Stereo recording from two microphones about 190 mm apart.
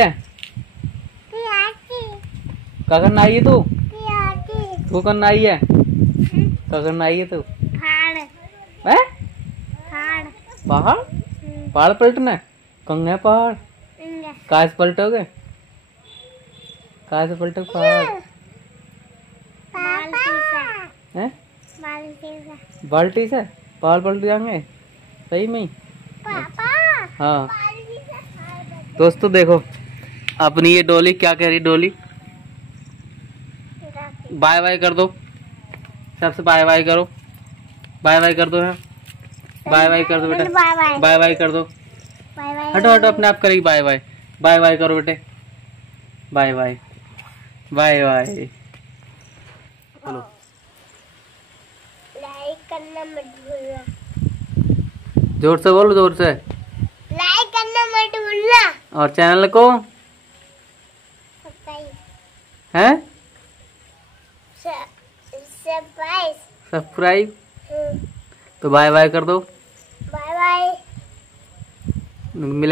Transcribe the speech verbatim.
क्या करना आई है तू? तू करना आई है? क्या करना आई है तू? पहाड़ पहाड़ पहाड़ पलटना है? कंगे पहाड़ कहाँ से पलटोगे? कहाँ से पलटो पहाड़? हैं? बाल्टी से पहाड़ पलट जाएंगे सही में? हाँ दोस्तों देखो अपनी ये डोली क्या कह रही, डोली बाय बाय कर दो, सबसे बाय बाय करो, बाय बाय कर दो है, बाय बाय कर दो बेटा, बाय बाय कर दो, हटो हटो अपने आप करेगी बाय बाय, बाय बाय करो बेटे, bye bye bye bye. Hello like करना मत भूलना, जोर से बोलो, जोर से लाइक करना मत भूलना, और चैनल को हैं सब्सक्राइब सब्सक्राइब तो बाय बाय कर दो, बाय बाय। मिले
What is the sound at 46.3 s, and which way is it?
A man's voice, 20° right (ahead or behind).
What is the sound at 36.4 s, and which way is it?
A man's voice, 20° right (ahead or behind).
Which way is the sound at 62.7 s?
5° right (ahead or behind).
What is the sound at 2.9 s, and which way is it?
Speech, 25° right (ahead or behind).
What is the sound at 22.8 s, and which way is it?
Speech, 25° right (ahead or behind).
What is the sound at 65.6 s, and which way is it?
A child's voice, 5° right (ahead or behind).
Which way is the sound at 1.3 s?
15° left (ahead or behind).